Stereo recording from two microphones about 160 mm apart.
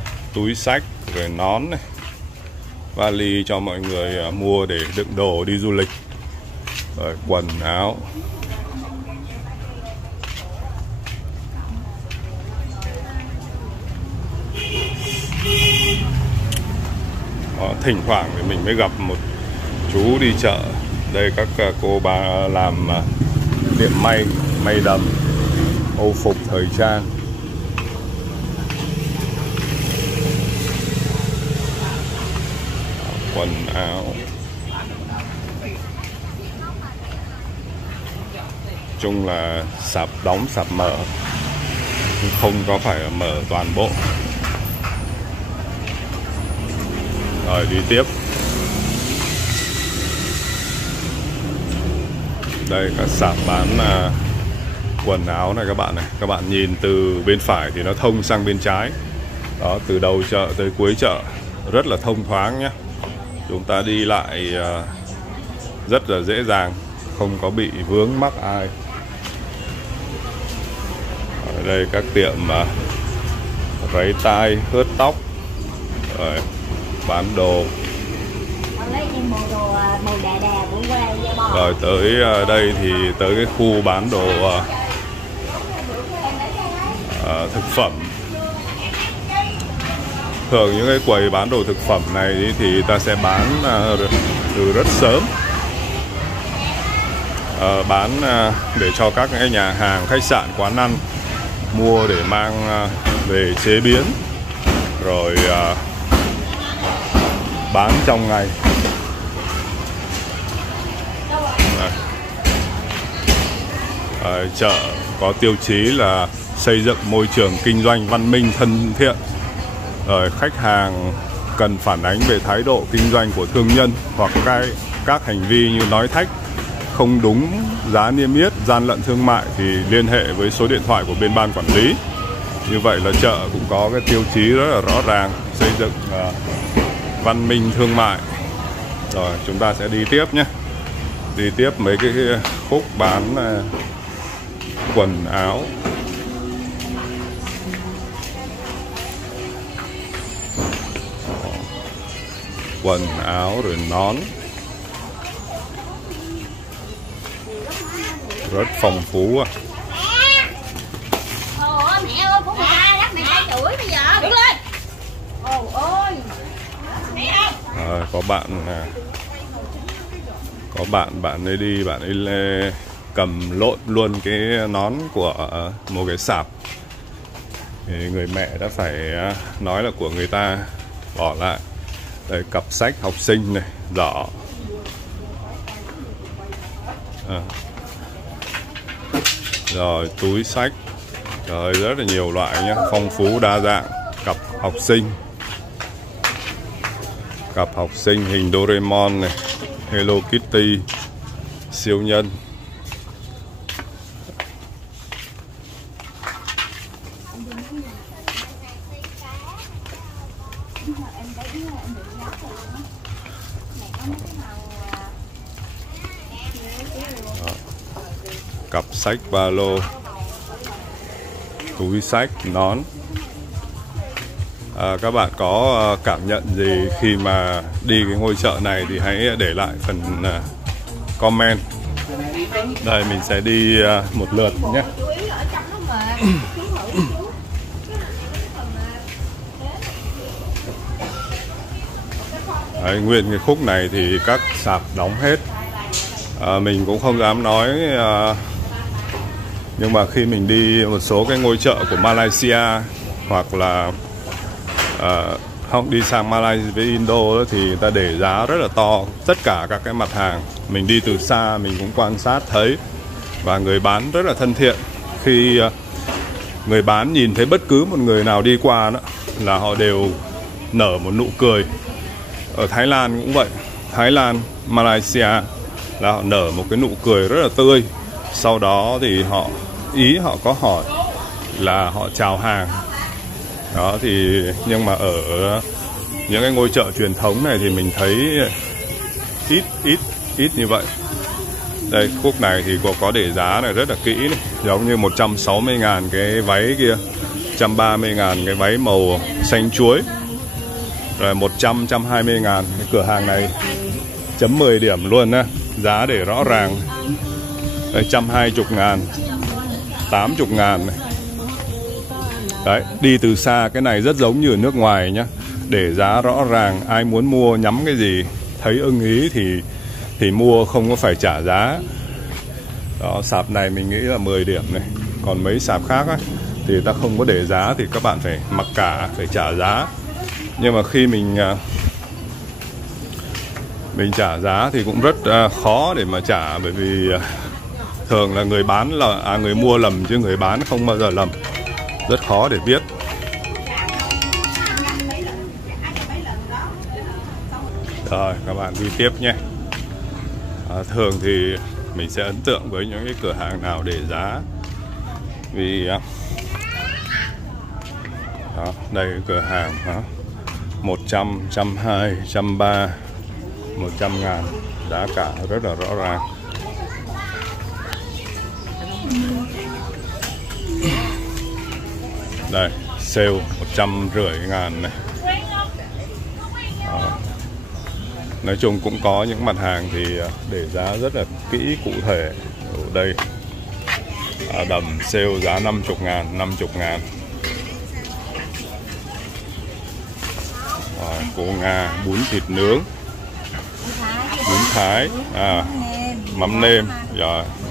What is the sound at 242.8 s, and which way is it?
Speech, centre (ahead or behind).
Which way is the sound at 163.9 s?
75° right (ahead or behind).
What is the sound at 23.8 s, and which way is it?
Speech, 15° right (ahead or behind).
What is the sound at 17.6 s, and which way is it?
Speech, centre (ahead or behind).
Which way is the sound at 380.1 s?
20° right (ahead or behind).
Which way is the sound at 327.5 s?
10° right (ahead or behind).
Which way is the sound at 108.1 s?
20° left (ahead or behind).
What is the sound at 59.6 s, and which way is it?
Speech, 15° left (ahead or behind).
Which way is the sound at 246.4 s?
Centre (ahead or behind).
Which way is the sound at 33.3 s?
10° right (ahead or behind).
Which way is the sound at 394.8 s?
5° right (ahead or behind).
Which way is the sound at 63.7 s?
5° left (ahead or behind).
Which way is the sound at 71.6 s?
Centre (ahead or behind).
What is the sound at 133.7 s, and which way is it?
Speech, 10° right (ahead or behind).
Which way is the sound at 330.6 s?
5° right (ahead or behind).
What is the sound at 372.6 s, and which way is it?
Speech, 5° left (ahead or behind).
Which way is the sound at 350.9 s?
5° left (ahead or behind).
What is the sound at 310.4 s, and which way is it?
Speech, centre (ahead or behind).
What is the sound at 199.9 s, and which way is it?
Speech, 10° left (ahead or behind).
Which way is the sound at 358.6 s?
Centre (ahead or behind).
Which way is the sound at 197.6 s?
15° left (ahead or behind).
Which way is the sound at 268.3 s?
5° right (ahead or behind).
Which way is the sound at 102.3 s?
Centre (ahead or behind).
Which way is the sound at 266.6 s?
Centre (ahead or behind).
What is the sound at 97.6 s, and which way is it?
Speech, centre (ahead or behind).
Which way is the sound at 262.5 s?
Centre (ahead or behind).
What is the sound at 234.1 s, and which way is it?
Speech, 30° right (ahead or behind).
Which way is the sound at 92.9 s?
10° right (ahead or behind).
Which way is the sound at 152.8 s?
5° right (ahead or behind).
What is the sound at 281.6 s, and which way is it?
Speech, 5° right (ahead or behind).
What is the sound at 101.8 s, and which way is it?
Speech, 20° right (ahead or behind).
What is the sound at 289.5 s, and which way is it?
Speech, 15° right (ahead or behind).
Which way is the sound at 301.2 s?
Centre (ahead or behind).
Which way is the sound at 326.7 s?
20° right (ahead or behind).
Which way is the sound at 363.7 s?
15° left (ahead or behind).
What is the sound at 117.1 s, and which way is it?
Speech, 5° left (ahead or behind).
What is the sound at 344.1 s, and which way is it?
Music, 25° right (ahead or behind).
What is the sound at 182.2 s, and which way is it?
Speech, 15° right (ahead or behind).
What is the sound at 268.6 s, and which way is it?
Speech, 15° right (ahead or behind).